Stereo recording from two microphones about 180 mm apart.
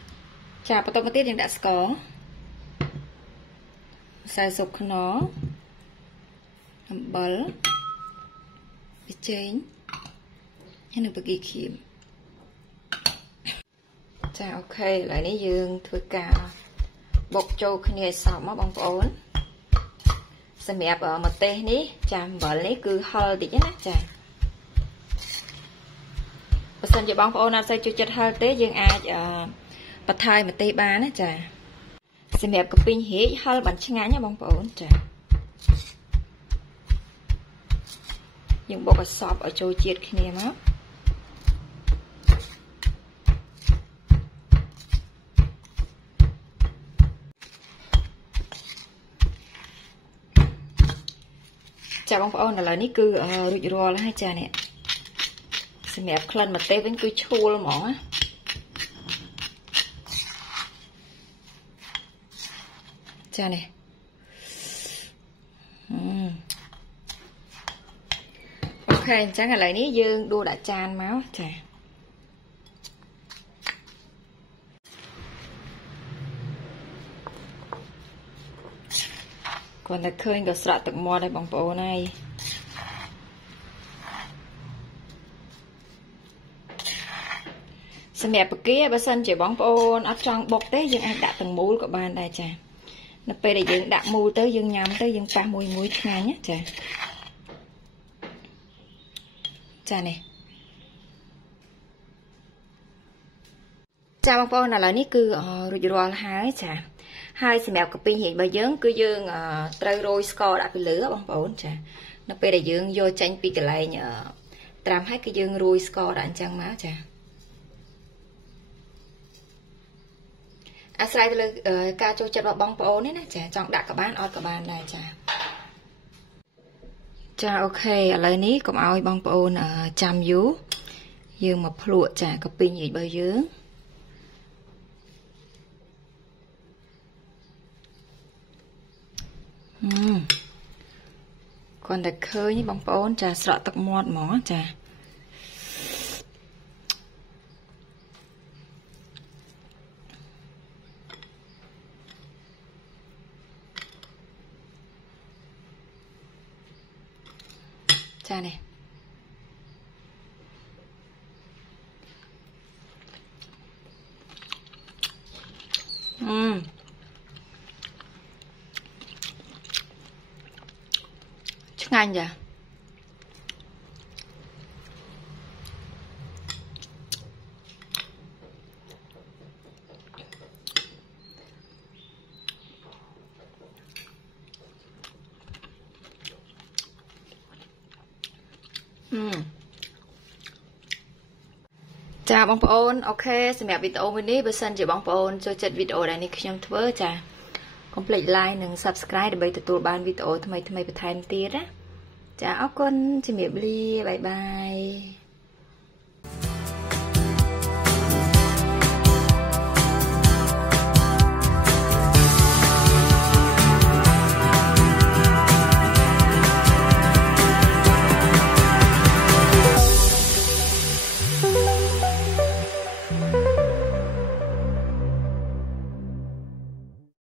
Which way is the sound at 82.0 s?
10° right (ahead or behind).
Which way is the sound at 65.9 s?
40° left (ahead or behind).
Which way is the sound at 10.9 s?
45° left (ahead or behind).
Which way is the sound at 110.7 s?
25° right (ahead or behind).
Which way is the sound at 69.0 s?
55° left (ahead or behind).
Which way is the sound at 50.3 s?
10° right (ahead or behind).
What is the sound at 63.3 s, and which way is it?
A woman's voice, 50° left (ahead or behind).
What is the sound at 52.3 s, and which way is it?
Speech, 35° left (ahead or behind).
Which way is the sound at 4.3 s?
50° left (ahead or behind).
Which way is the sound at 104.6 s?
20° left (ahead or behind).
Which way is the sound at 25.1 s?
15° right (ahead or behind).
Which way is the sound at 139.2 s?
30° right (ahead or behind).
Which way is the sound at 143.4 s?
35° right (ahead or behind).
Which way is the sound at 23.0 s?
25° left (ahead or behind).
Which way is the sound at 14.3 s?
20° left (ahead or behind).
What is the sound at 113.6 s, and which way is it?
A woman's voice, 55° right (ahead or behind).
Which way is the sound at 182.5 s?
10° right (ahead or behind).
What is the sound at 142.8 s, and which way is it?
A woman's voice, 20° right (ahead or behind).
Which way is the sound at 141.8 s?
5° right (ahead or behind).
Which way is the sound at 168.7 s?
40° right (ahead or behind).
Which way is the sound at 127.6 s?
25° right (ahead or behind).